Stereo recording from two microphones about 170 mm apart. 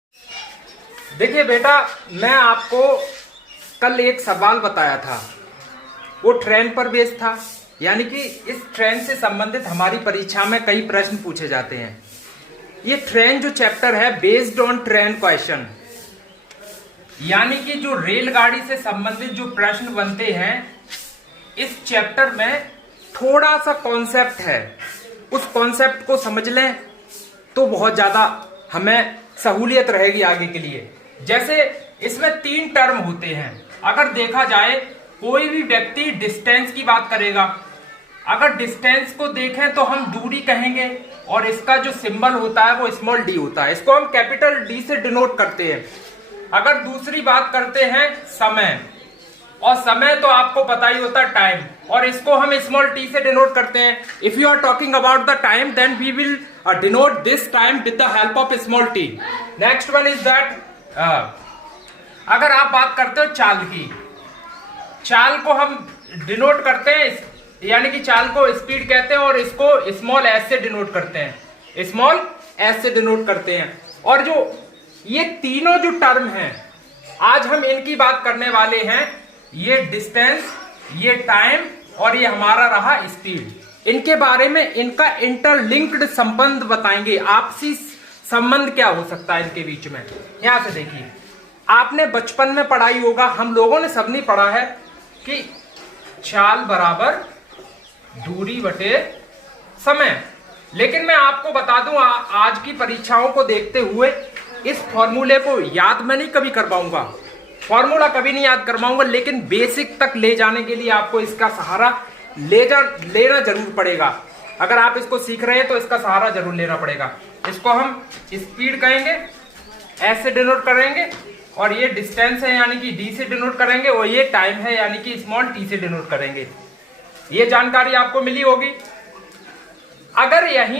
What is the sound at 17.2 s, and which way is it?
Speech, 10° left (ahead or behind).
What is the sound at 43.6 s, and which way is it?
Speech, 15° left (ahead or behind).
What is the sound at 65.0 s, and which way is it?
Speech, 5° left (ahead or behind).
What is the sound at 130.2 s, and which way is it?
Speech, 5° left (ahead or behind).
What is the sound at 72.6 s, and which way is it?
A woman's voice, 20° left (ahead or behind).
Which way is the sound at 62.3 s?
10° left (ahead or behind).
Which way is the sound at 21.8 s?
10° left (ahead or behind).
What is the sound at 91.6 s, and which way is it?
Speech, 15° left (ahead or behind).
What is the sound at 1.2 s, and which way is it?
Speech, 10° left (ahead or behind).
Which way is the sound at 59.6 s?
20° left (ahead or behind).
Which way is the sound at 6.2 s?
15° left (ahead or behind).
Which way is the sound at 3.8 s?
15° left (ahead or behind).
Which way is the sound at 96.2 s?
5° left (ahead or behind).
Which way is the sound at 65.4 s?
10° left (ahead or behind).